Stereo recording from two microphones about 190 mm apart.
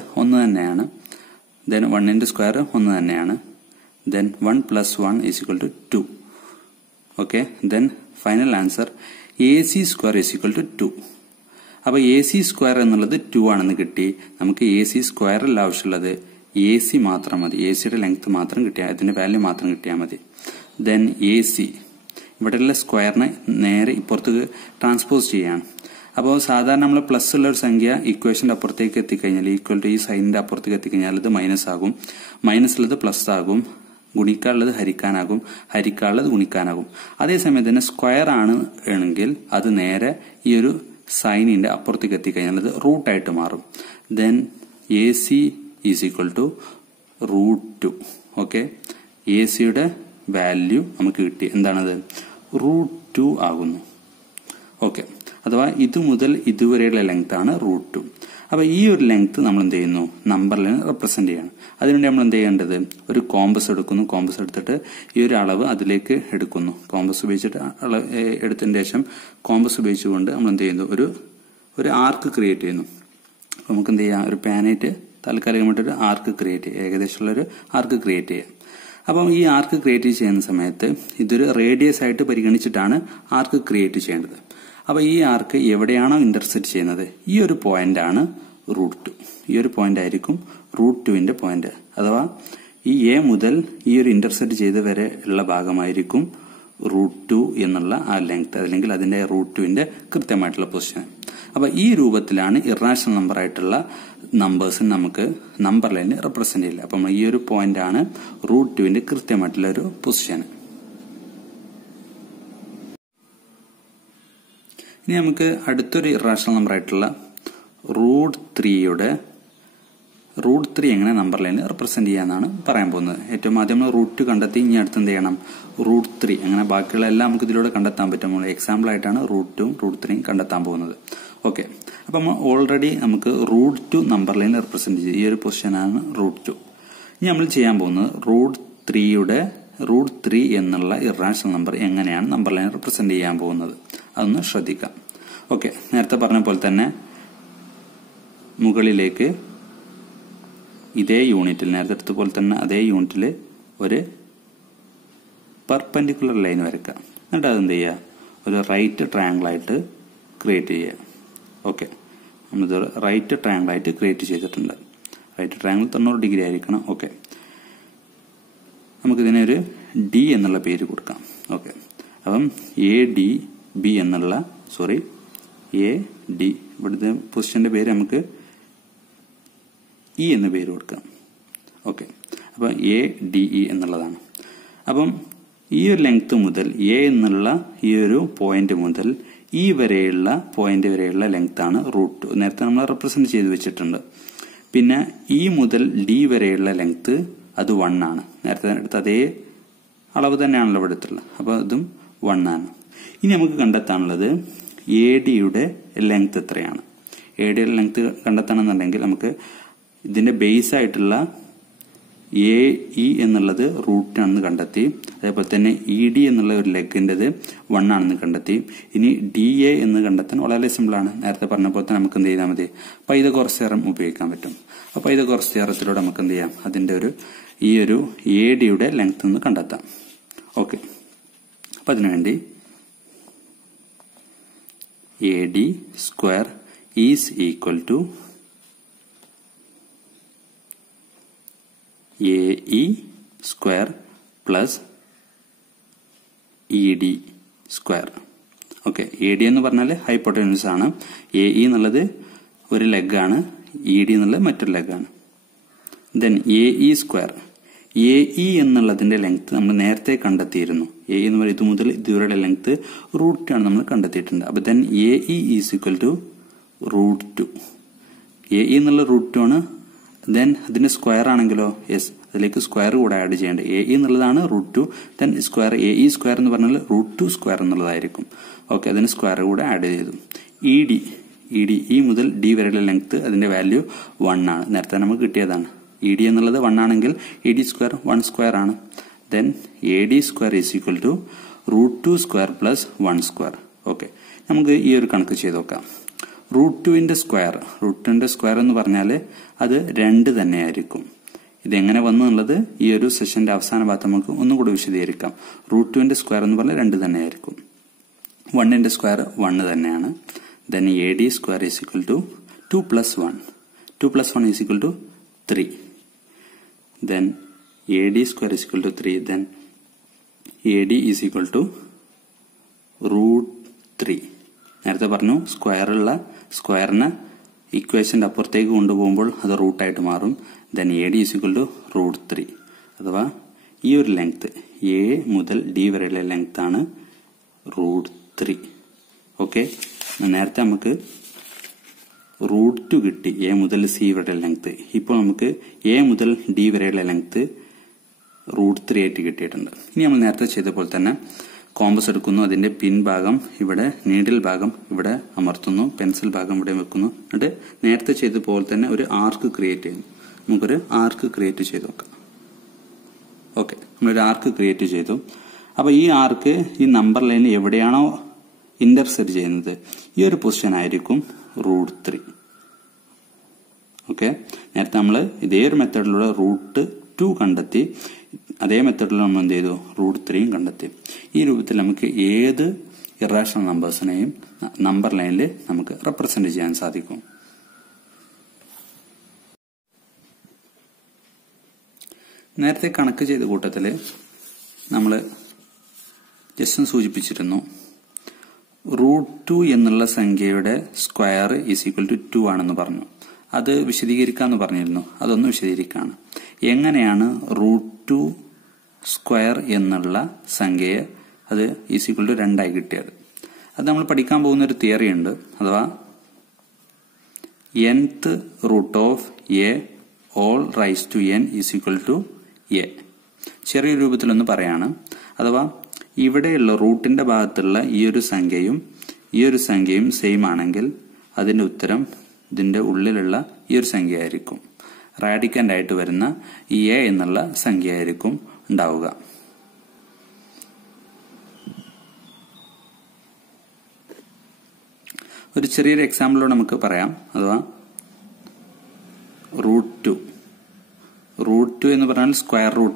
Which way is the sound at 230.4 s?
45° right (ahead or behind).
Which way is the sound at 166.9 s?
40° right (ahead or behind).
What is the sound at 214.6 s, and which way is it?
Speech, 45° right (ahead or behind).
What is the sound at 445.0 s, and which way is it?
Speech, 50° right (ahead or behind).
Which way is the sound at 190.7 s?
45° right (ahead or behind).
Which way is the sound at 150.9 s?
45° right (ahead or behind).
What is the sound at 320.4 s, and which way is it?
Speech, 40° right (ahead or behind).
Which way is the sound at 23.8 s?
50° right (ahead or behind).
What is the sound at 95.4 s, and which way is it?
Speech, 45° right (ahead or behind).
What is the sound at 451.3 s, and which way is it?
Speech, 50° right (ahead or behind).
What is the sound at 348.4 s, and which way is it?
Speech, 40° right (ahead or behind).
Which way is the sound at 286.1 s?
50° right (ahead or behind).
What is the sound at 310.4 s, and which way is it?
A man's voice, 50° right (ahead or behind).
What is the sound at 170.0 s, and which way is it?
Speech, 45° right (ahead or behind).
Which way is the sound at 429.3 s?
50° right (ahead or behind).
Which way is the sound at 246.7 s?
45° right (ahead or behind).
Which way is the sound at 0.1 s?
55° right (ahead or behind).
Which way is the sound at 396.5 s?
55° right (ahead or behind).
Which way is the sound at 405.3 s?
55° right (ahead or behind).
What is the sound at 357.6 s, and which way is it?
Speech, 55° right (ahead or behind).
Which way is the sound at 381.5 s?
45° right (ahead or behind).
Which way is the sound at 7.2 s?
50° right (ahead or behind).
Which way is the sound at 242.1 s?
45° right (ahead or behind).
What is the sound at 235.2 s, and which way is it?
Speech, 45° right (ahead or behind).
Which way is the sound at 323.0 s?
40° right (ahead or behind).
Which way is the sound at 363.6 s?
60° right (ahead or behind).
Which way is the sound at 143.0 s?
50° right (ahead or behind).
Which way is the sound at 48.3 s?
50° right (ahead or behind).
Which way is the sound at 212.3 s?
40° right (ahead or behind).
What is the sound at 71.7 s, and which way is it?
Speech, 60° right (ahead or behind).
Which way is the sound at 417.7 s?
55° right (ahead or behind).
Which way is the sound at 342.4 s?
40° right (ahead or behind).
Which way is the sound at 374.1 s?
35° right (ahead or behind).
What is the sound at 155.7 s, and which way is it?
Speech, 45° right (ahead or behind).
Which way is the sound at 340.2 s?
40° right (ahead or behind).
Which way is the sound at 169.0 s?
50° right (ahead or behind).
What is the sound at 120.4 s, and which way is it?
Speech, 50° right (ahead or behind).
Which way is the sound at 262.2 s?
40° right (ahead or behind).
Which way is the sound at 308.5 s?
50° right (ahead or behind).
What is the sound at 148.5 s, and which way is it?
Speech, 45° right (ahead or behind).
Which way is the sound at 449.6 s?
50° right (ahead or behind).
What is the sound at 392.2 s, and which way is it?
Speech, 50° right (ahead or behind).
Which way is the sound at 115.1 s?
55° right (ahead or behind).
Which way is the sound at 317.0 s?
45° right (ahead or behind).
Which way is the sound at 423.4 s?
55° right (ahead or behind).